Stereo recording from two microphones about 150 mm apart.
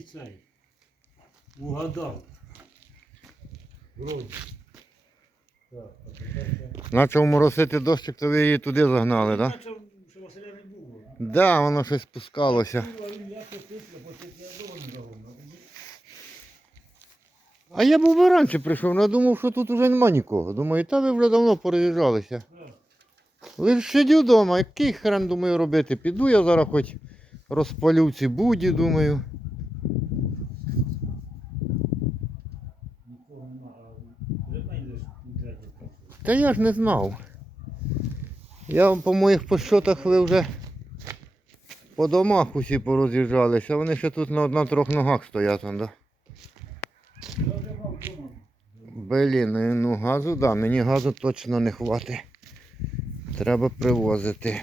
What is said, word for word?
Цей. Угадав. Вроді. Так, а тепер... Начав моросити дощик, то ви її туди загнали, так? Начав, що Василя не було. Так, да, воно щось спускалося. А я був би раніше прийшов, але думав, що тут вже нема нікого. Думаю, та ви вже давно пороз'їжджалися. Лише сидів вдома, який хрен, думаю, робити. Піду я зараз хоч розпалю ці буді, думаю. Нікого нема, а ремень лише конкретно працює. Та я ж не знав. Я по моїх пощотах ви вже по домах усі пороз'їжджалися, вони ще тут на одна-трьох ногах стоять, так? Да? Блін, ну газу, да, мені газу точно не хватить. Треба привозити.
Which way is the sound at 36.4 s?
10° right (ahead or behind).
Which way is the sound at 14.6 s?
20° right (ahead or behind).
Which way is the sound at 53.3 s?
5° left (ahead or behind).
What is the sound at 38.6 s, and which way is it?
Speech, 10° right (ahead or behind).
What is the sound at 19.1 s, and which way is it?
Speech, 10° right (ahead or behind).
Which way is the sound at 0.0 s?
25° left (ahead or behind).